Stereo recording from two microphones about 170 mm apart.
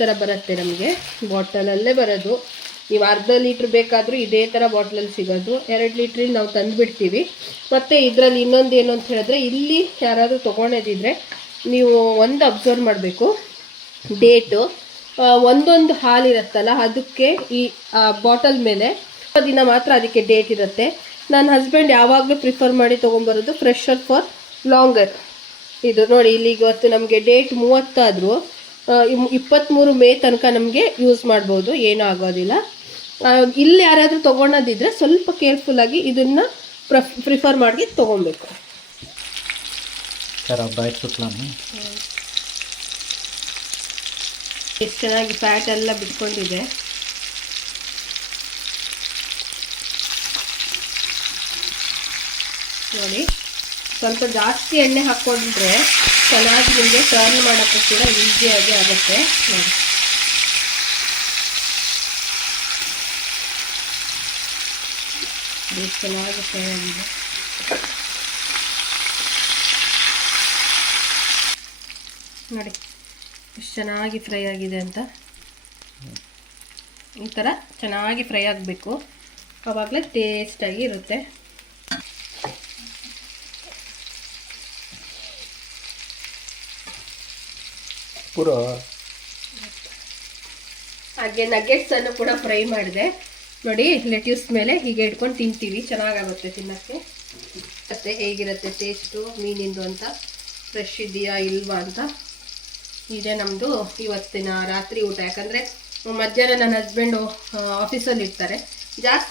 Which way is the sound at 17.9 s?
60° left (ahead or behind).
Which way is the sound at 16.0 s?
50° left (ahead or behind).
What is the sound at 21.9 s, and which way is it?
Speech, 45° left (ahead or behind).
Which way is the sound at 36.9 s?
35° left (ahead or behind).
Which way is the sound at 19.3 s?
40° left (ahead or behind).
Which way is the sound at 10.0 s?
55° left (ahead or behind).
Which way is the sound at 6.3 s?
55° left (ahead or behind).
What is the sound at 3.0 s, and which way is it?
Speech, 55° left (ahead or behind).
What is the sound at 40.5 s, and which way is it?
Frying, 10° left (ahead or behind).